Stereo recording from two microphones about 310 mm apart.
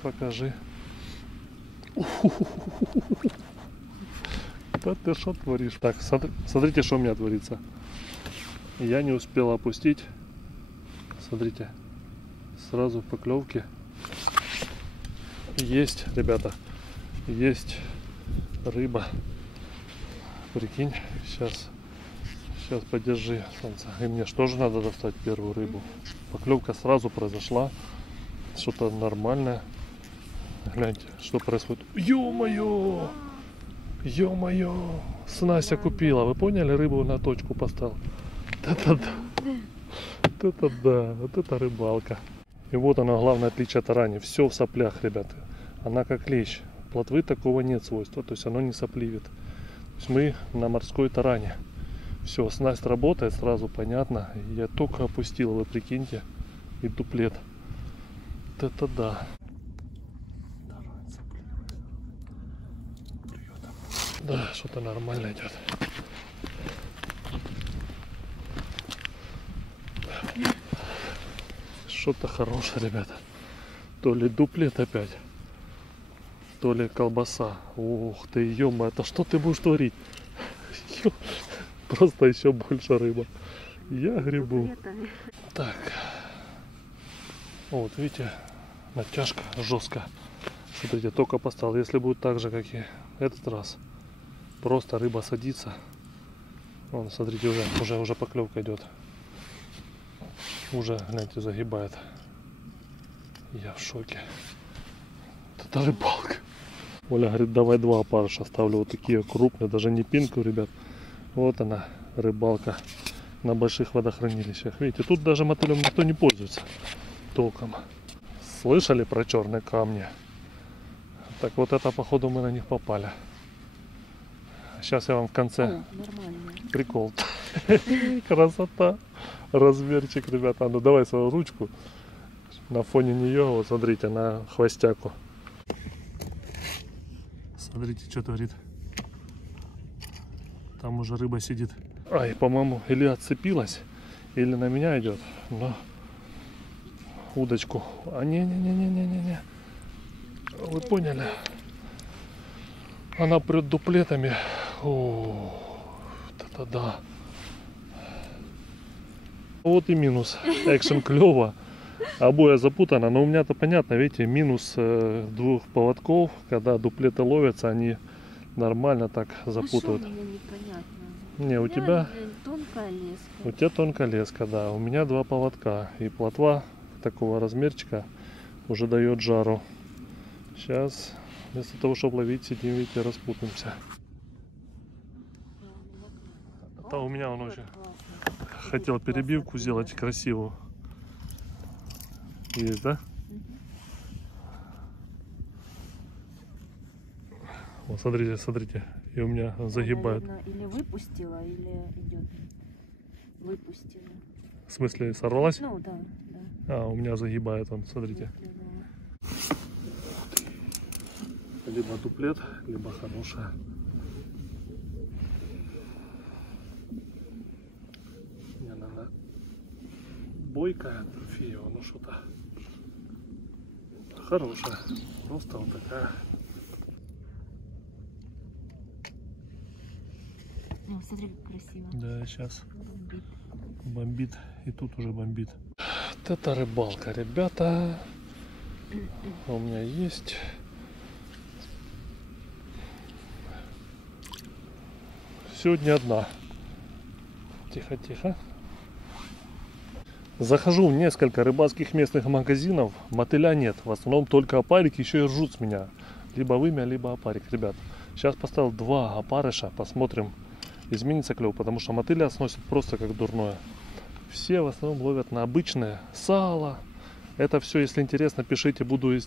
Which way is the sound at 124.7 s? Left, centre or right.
Centre.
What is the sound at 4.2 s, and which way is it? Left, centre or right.
Speech, centre.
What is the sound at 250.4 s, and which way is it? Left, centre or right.
Speech, centre.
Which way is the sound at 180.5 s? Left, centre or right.
Centre.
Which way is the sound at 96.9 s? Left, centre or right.
Centre.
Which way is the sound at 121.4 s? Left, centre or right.
Centre.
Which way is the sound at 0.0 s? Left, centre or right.
Centre.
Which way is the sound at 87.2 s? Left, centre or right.
Centre.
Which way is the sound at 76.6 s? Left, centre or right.
Centre.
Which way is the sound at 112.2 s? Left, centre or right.
Centre.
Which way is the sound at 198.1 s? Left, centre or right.
Centre.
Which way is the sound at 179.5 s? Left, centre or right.
Centre.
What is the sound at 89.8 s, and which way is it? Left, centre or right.
Speech, centre.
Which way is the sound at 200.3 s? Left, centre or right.
Centre.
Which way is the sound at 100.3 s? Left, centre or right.
Centre.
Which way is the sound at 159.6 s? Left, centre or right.
Centre.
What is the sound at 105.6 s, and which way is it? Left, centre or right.
Speech, centre.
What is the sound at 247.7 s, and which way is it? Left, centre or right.
Speech, centre.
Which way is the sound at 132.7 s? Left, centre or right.
Centre.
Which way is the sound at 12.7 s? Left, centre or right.
Centre.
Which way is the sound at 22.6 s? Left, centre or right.
Centre.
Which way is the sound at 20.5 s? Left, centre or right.
Centre.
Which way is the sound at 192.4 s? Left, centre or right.
Left.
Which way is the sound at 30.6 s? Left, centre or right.
Centre.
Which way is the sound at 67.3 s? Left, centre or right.
Centre.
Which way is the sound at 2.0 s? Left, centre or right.
Centre.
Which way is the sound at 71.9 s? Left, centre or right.
Centre.